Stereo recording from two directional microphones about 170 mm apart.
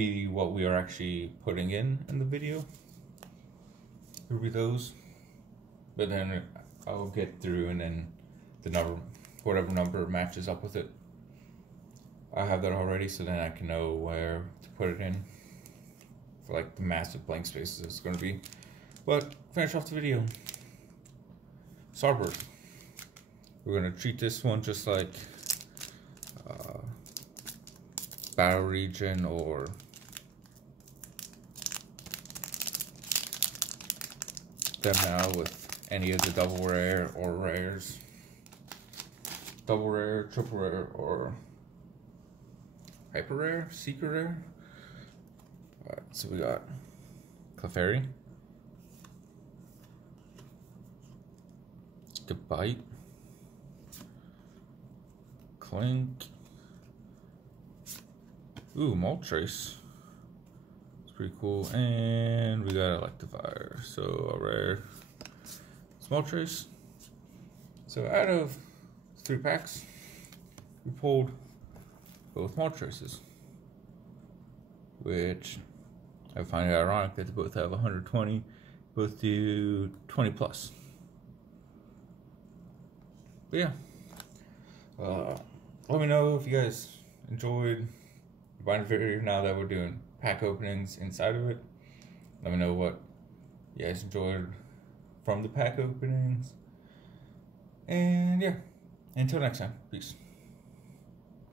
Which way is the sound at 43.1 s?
50° right (ahead or behind).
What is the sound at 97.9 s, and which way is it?
Speech, 55° right (ahead or behind).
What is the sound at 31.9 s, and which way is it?
Crumpling, 15° left (ahead or behind).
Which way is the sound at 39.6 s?
50° right (ahead or behind).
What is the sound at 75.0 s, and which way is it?
Speech, 35° right (ahead or behind).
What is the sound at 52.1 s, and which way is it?
Speech, 35° right (ahead or behind).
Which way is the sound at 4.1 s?
45° right (ahead or behind).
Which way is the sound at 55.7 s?
35° right (ahead or behind).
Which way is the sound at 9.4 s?
55° right (ahead or behind).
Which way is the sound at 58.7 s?
40° right (ahead or behind).